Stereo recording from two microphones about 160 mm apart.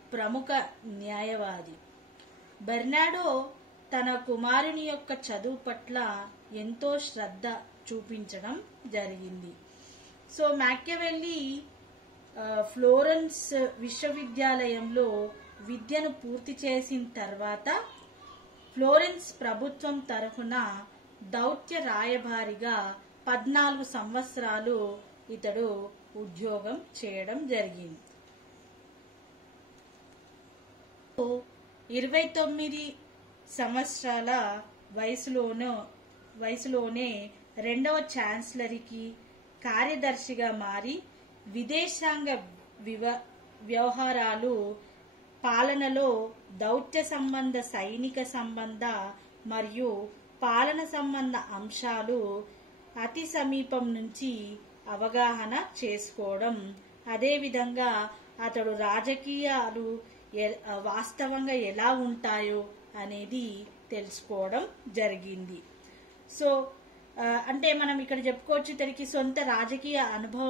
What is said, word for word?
ప్రముఖ న్యాయవాది. బెర్నాడో తన కుమారుని యొక్క చదువు పట్ల ఎంతో శ్రద్ధ చూపించడం జరిగింది. సో మ్యాకియావెల్లీ ఫ్లోరెన్స్ విశ్వవిద్యాలయంలో విద్యను పూర్తి చేసిన తర్వాత ఫ్లోరెన్స్ ప్రభుత్వం తరఫున దౌత్య రాయబారిగా పద్నాలుగు సంవత్సరాలు ఇతడు ఉద్యోగం చేయడం జరిగింది. ఇరవై తొమ్మిది సంవత్సరాల వయసులోనో వయసులోనే రెండవ ఛాన్సలర్కి కార్యదర్శిగా మారి విదేశాంగ వివ వ్యవహారాలు పాలనలో దౌత్య సంబంధ, సైనిక సంబంధ మరియు పాలన సంబంధ అంశాలు అతి సమీపం నుంచి అవగాహన చేసుకోవడం, అదేవిధంగా అతడు రాజకీయాలు వాస్తవంగా ఎలా ఉంటాయో అనేది తెలుసుకోవడం జరిగింది. సో అంటే మనం ఇక్కడ చెప్పుకోవచ్చు ఇతనికి సొంత రాజకీయ అనుభవం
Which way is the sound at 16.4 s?
60° right (ahead or behind).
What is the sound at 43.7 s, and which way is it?
A woman's voice, 55° right (ahead or behind).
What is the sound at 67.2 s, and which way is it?
A woman's voice, 55° right (ahead or behind).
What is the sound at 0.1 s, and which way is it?
A woman's voice, 55° right (ahead or behind).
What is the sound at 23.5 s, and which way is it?
A woman's voice, 55° right (ahead or behind).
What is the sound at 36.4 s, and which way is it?
A woman's voice, 60° right (ahead or behind).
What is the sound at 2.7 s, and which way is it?
A woman's voice, 55° right (ahead or behind).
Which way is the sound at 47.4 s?
50° right (ahead or behind).